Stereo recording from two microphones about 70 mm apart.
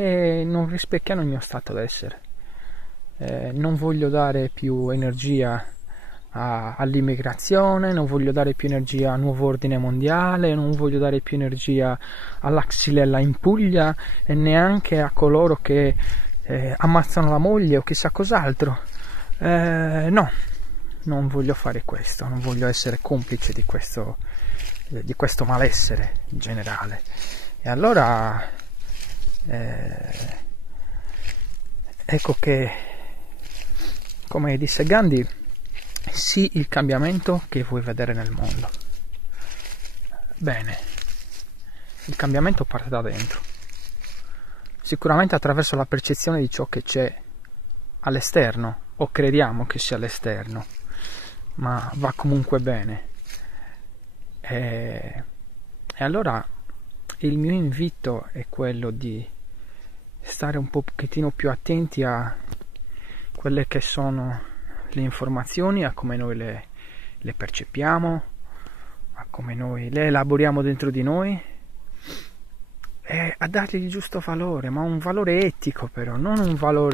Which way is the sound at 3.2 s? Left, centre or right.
Left.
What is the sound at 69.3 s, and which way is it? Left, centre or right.
Speech, left.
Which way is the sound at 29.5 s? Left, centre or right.
Left.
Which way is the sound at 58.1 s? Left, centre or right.
Centre.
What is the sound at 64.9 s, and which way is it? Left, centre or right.
Speech, left.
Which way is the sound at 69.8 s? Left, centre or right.
Left.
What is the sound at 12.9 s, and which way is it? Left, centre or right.
Speech, left.